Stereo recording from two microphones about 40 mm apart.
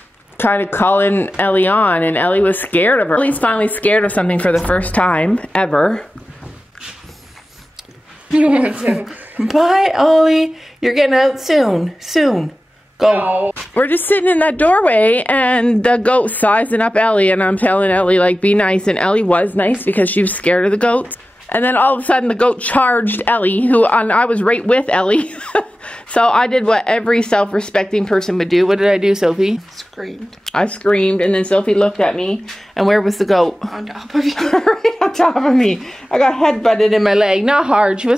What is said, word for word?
tried calling Ellie on, and Ellie was scared of her. Ellie's finally scared of something for the first time ever. You want to? Bye, Ollie. You're getting out soon. Soon. Go. No. We're just sitting in that doorway, and the goat's sizing up Ellie, and I'm telling Ellie, like, be nice. And Ellie was nice because she was scared of the goats. And then all of a sudden, the goat charged Ellie, who and I was right with Ellie. So I did what every self-respecting person would do. What did I do, Sophie? Screamed. I screamed, and then Sophie looked at me, and where was the goat? On top of you. Right on top of me. I got headbutted in my leg. Not hard. She was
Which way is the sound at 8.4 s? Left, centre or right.
Right.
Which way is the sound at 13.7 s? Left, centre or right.
Left.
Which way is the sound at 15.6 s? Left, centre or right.
Left.